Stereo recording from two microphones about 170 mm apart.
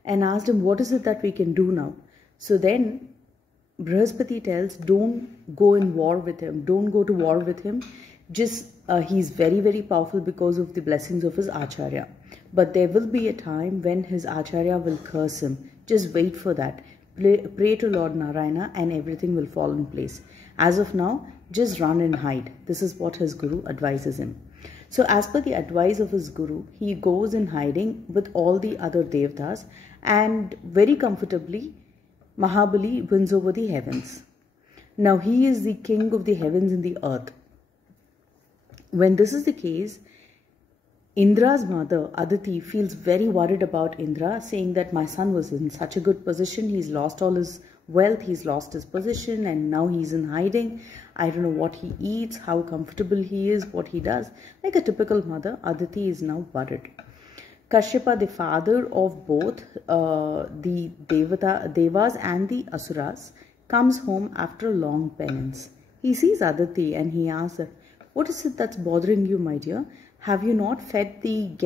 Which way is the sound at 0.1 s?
20° right (ahead or behind).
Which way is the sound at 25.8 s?
20° right (ahead or behind).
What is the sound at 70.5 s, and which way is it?
Speech, 20° right (ahead or behind).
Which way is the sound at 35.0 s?
20° right (ahead or behind).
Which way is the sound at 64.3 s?
25° right (ahead or behind).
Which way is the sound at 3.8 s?
20° right (ahead or behind).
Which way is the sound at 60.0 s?
20° right (ahead or behind).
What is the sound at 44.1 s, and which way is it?
Speech, 25° right (ahead or behind).